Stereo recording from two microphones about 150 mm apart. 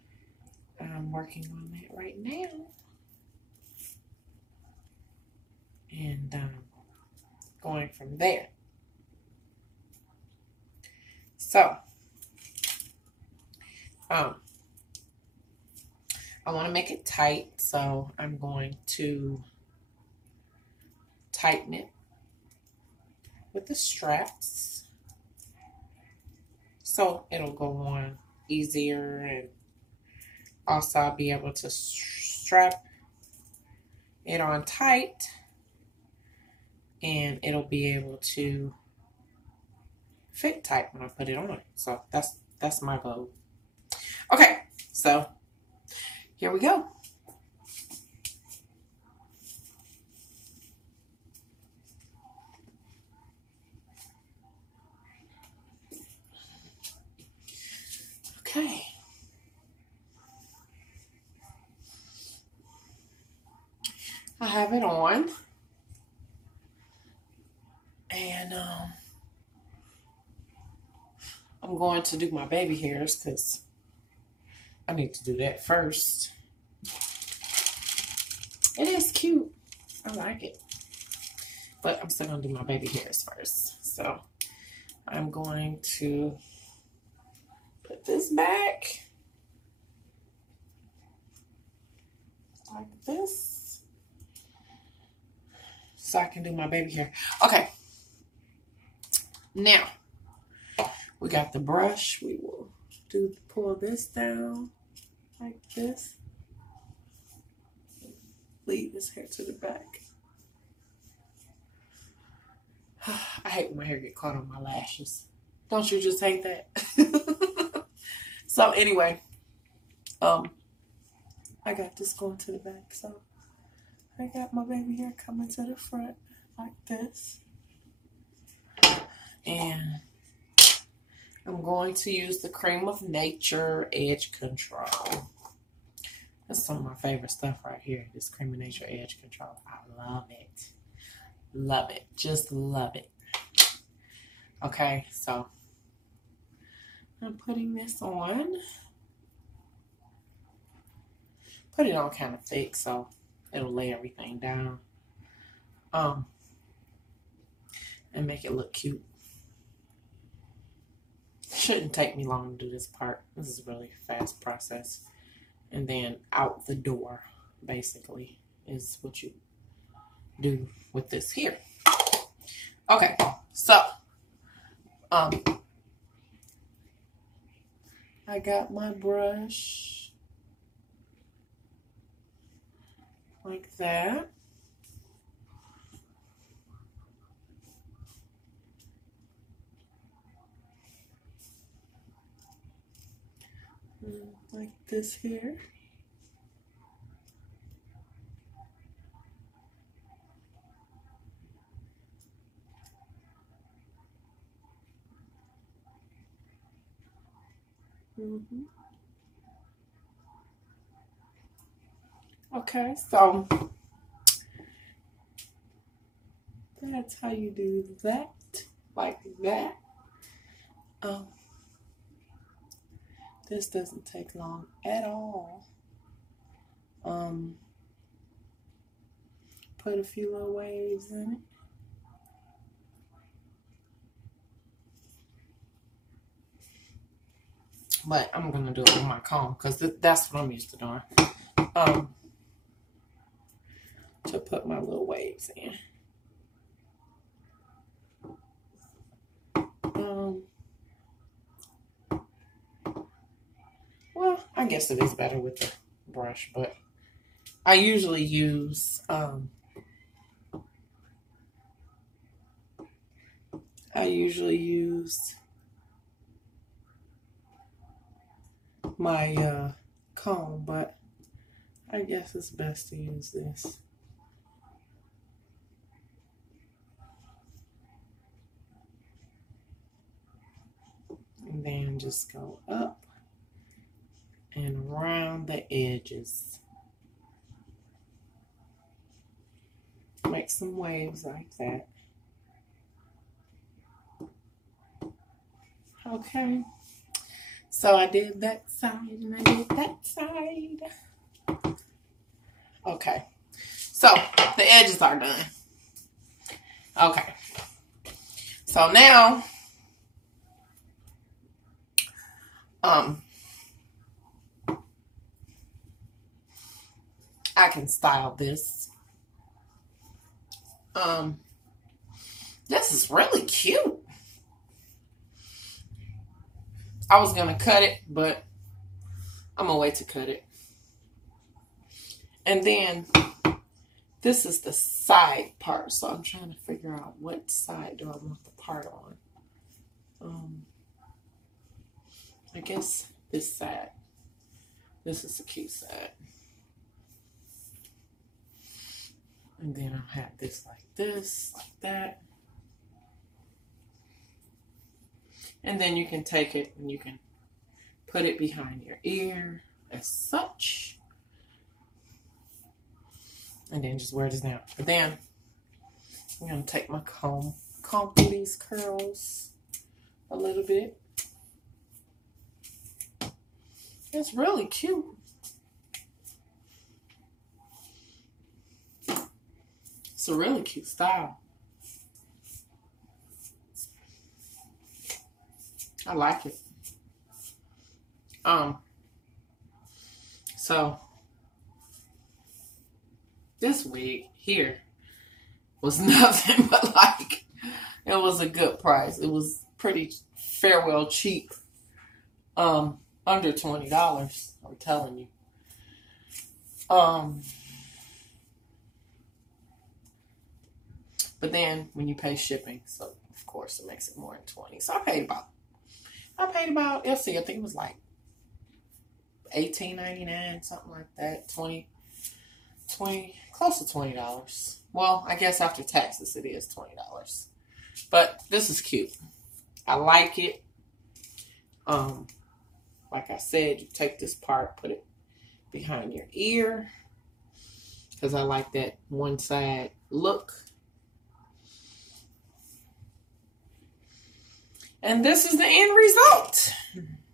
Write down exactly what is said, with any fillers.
I'm working on that right now. And um, going from there. So, um, I want to make it tight, so I'm going to tighten it with the straps so it'll go on easier, and also I'll be able to strap it on tight and it'll be able to fit tight when I put it on. So that's that's my goal. Okay, so here we go. Okay. I have it on. And um, I'm going to do my baby hairs because I need to do that first. It is cute. I like it. But I'm still going to do my baby hairs first. So I'm going to put this back like this so I can do my baby hair. Okay. Now, we got the brush. We will do pull this down like this. Leave this hair to the back. I hate when my hair get caught on my lashes. Don't you just hate that? So anyway, um, I got this going to the back. So I got my baby hair coming to the front like this. And I'm going to use the Cream of Nature Edge Control. That's some of my favorite stuff right here. This Cream of Nature Edge Control. I love it. Love it. Just love it. Okay, so I'm putting this on. Put it on kind of thick so it'll lay everything down. Um, and make it look cute. Shouldn't take me long to do this part. This is a really fast process. And then out the door, basically, is what you do with this here. Okay, so um, I got my brush like that. Like this here. Mm-hmm. Okay, so that's how you do that, like that. Um. This doesn't take long at all. Um, put a few little waves in it. But I'm going to do it with my comb because th that's what I'm used to doing. Um, to put my little waves in. Um, well, I guess it is better with the brush, but I usually use, um, I usually use my uh, comb, but I guess it's best to use this. And then just go up and around the edges. Make some waves like that. Okay. So I did that side and I did that side. Okay. So the edges are done. Okay. So now, um, I can style this. Um, this is really cute. I was going to cut it, but I'm going to wait to cut it. And then this is the side part. So I'm trying to figure out what side do I want the part on. Um, I guess this side. This is the cute side. And then I'll have this like this, like that. And then you can take it and you can put it behind your ear as such. And then just wear this down. But then I'm going to take my comb, comb through these curls a little bit. It's really cute. It's a really cute style. I like it. Um, so this wig here was nothing but like, it was a good price. It was pretty farewell cheap. Um, under twenty dollars, I'm telling you. Um, but then when you pay shipping, so of course it makes it more than twenty. So I paid about I paid about, let's see, I think it was like eighteen ninety-nine, something like that. twenty, twenty, close to twenty dollars. Well, I guess after taxes it is twenty dollars. But this is cute. I like it. Um, like I said, you take this part, put it behind your ear. Because I like that one side look. And this is the end result.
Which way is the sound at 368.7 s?
20° left (ahead or behind).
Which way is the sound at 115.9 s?
15° left (ahead or behind).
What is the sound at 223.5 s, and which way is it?
Speech, 15° left (ahead or behind).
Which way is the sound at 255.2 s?
30° left (ahead or behind).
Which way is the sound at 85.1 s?
20° left (ahead or behind).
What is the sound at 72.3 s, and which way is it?
Speech, 15° left (ahead or behind).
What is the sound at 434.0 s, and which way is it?
Speech, 25° left (ahead or behind).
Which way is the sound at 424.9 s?
20° left (ahead or behind).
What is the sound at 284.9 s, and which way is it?
Speech, 30° left (ahead or behind).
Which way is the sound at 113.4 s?
20° left (ahead or behind).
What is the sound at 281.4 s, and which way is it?
Speech, 35° left (ahead or behind).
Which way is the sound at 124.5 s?
15° left (ahead or behind).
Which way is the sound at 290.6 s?
30° left (ahead or behind).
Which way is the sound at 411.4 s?
20° left (ahead or behind).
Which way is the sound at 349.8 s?
20° left (ahead or behind).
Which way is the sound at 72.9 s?
25° left (ahead or behind).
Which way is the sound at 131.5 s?
25° left (ahead or behind).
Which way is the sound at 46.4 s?
20° left (ahead or behind).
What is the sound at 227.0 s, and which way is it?
Speech, 30° left (ahead or behind).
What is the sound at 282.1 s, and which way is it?
Speech, 20° left (ahead or behind).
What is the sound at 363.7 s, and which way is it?
Speech, 20° left (ahead or behind).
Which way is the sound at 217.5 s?
30° left (ahead or behind).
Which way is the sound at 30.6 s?
30° left (ahead or behind).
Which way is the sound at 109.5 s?
25° left (ahead or behind).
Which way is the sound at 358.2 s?
30° left (ahead or behind).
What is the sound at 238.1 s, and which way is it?
Speech, 30° left (ahead or behind).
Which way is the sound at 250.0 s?
20° left (ahead or behind).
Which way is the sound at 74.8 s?
30° left (ahead or behind).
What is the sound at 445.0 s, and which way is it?
Speech, 30° left (ahead or behind).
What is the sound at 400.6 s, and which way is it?
Speech, 20° left (ahead or behind).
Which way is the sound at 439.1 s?
20° left (ahead or behind).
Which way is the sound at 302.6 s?
25° left (ahead or behind).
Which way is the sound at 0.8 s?
30° left (ahead or behind).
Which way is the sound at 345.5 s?
25° left (ahead or behind).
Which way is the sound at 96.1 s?
30° left (ahead or behind).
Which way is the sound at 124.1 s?
30° left (ahead or behind).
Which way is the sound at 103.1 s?
30° left (ahead or behind).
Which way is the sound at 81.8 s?
25° left (ahead or behind).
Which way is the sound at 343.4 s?
25° left (ahead or behind).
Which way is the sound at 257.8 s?
30° left (ahead or behind).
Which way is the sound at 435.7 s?
25° left (ahead or behind).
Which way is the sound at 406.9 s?
20° left (ahead or behind).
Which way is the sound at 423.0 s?
25° left (ahead or behind).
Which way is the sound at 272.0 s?
25° left (ahead or behind).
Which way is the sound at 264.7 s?
30° left (ahead or behind).